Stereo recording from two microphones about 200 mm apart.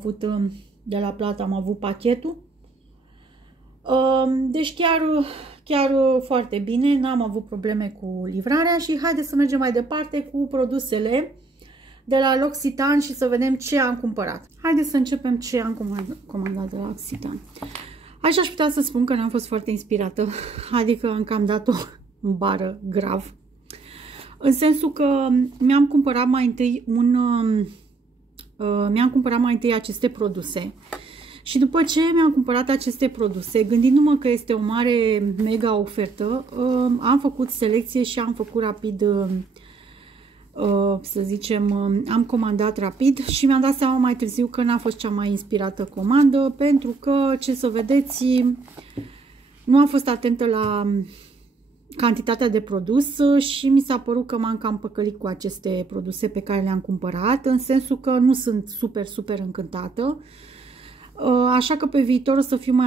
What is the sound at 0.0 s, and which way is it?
Speech, 25° right (ahead or behind).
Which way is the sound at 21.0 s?
30° right (ahead or behind).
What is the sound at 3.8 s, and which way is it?
Speech, 25° right (ahead or behind).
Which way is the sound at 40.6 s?
25° right (ahead or behind).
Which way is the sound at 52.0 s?
25° right (ahead or behind).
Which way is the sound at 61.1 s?
25° right (ahead or behind).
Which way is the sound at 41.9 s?
30° right (ahead or behind).